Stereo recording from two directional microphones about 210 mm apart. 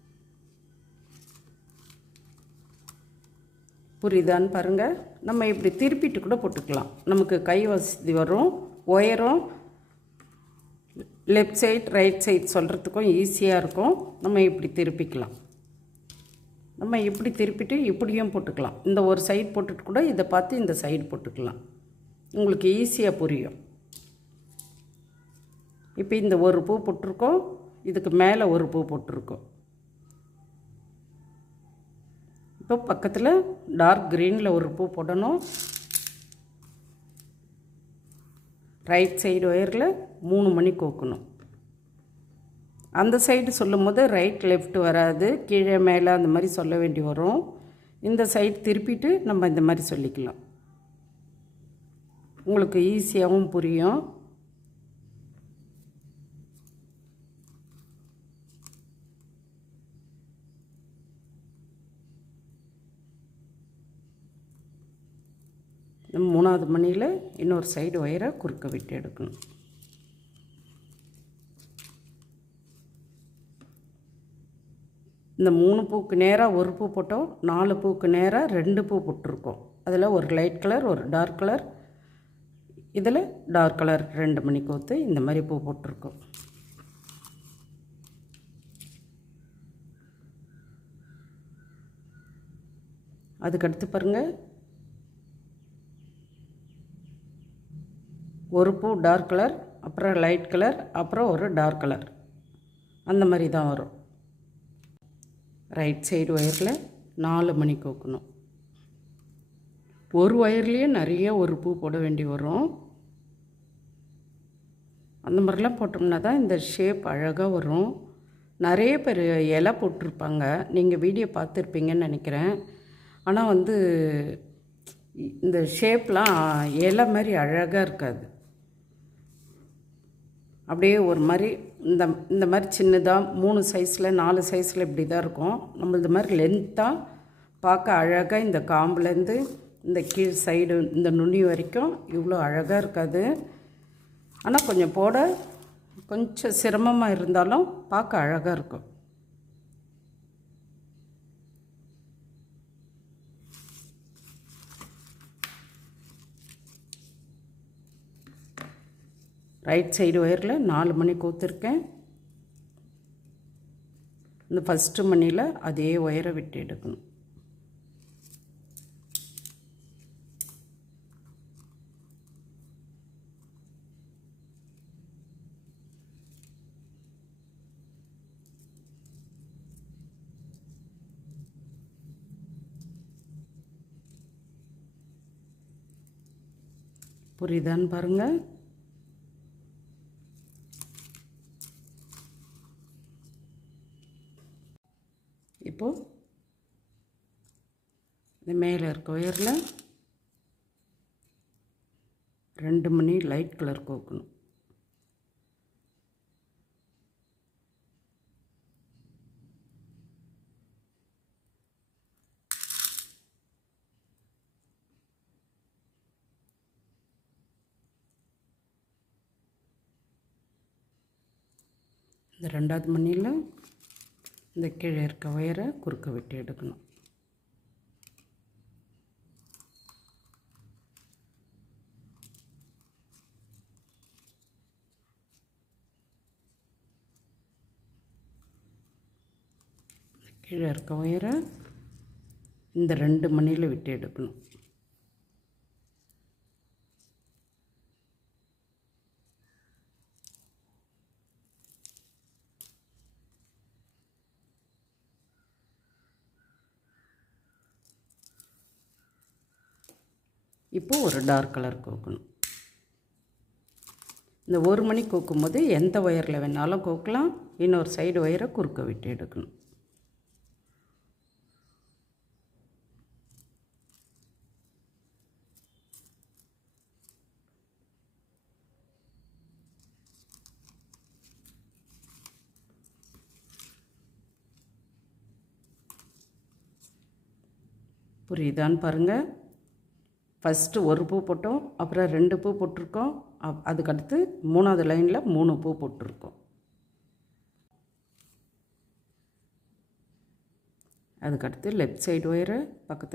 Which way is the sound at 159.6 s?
5° left (ahead or behind).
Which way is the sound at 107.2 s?
Centre (ahead or behind).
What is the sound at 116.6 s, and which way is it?
A woman's voice, 5° left (ahead or behind).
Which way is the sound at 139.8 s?
10° left (ahead or behind).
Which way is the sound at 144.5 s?
Centre (ahead or behind).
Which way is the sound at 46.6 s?
10° left (ahead or behind).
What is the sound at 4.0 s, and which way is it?
Speech, 10° left (ahead or behind).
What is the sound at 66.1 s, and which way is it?
A woman's voice, 5° left (ahead or behind).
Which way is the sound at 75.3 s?
10° left (ahead or behind).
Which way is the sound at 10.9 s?
10° left (ahead or behind).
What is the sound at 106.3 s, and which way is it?
Speech, 15° right (ahead or behind).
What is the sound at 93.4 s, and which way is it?
Speech, 5° left (ahead or behind).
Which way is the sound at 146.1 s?
Centre (ahead or behind).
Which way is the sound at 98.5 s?
5° left (ahead or behind).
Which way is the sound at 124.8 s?
Centre (ahead or behind).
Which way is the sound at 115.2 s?
5° left (ahead or behind).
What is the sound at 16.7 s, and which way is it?
Speech, 5° left (ahead or behind).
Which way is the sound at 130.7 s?
10° left (ahead or behind).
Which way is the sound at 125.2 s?
10° right (ahead or behind).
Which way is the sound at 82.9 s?
5° left (ahead or behind).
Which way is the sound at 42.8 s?
10° left (ahead or behind).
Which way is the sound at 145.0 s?
10° right (ahead or behind).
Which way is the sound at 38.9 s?
5° left (ahead or behind).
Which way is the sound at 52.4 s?
10° left (ahead or behind).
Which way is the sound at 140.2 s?
10° left (ahead or behind).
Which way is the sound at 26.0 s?
5° left (ahead or behind).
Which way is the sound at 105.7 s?
Centre (ahead or behind).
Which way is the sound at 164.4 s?
10° left (ahead or behind).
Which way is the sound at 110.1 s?
5° left (ahead or behind).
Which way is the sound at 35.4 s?
15° right (ahead or behind).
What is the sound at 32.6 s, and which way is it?
A woman's voice, 5° left (ahead or behind).